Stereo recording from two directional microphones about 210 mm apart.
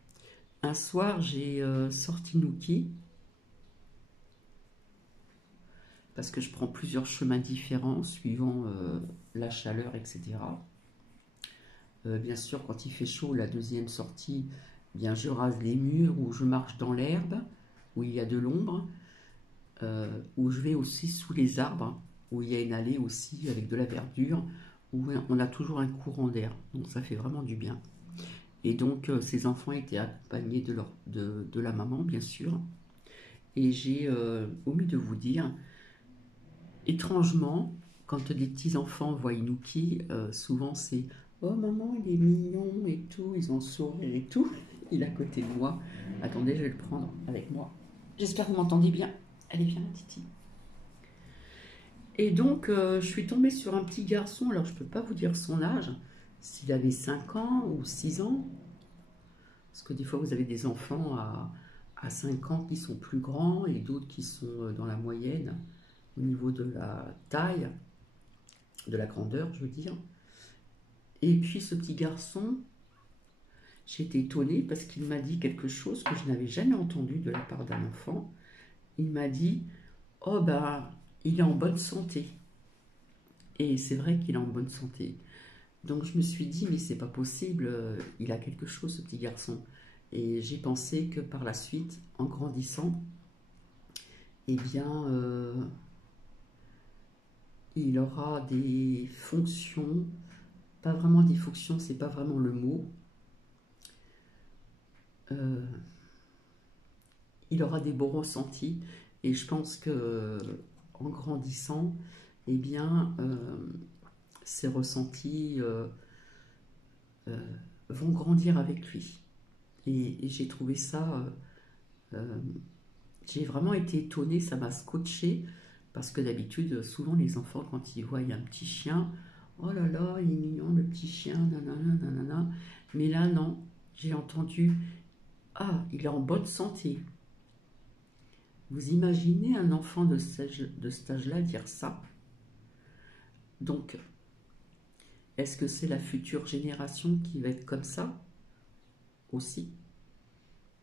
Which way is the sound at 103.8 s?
15° left (ahead or behind).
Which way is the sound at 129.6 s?
15° left (ahead or behind).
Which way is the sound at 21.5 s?
10° left (ahead or behind).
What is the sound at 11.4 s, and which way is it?
Finger snapping, 15° left (ahead or behind).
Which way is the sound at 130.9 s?
15° left (ahead or behind).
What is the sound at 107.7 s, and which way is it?
Speech, 10° left (ahead or behind).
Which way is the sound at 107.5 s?
15° left (ahead or behind).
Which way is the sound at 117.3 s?
15° left (ahead or behind).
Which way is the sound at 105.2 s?
15° left (ahead or behind).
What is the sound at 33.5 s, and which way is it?
Speech, 5° left (ahead or behind).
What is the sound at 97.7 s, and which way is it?
Speech, 15° left (ahead or behind).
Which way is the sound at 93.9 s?
15° left (ahead or behind).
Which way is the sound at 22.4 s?
15° left (ahead or behind).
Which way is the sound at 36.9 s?
10° left (ahead or behind).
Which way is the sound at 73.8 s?
5° left (ahead or behind).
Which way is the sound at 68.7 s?
15° left (ahead or behind).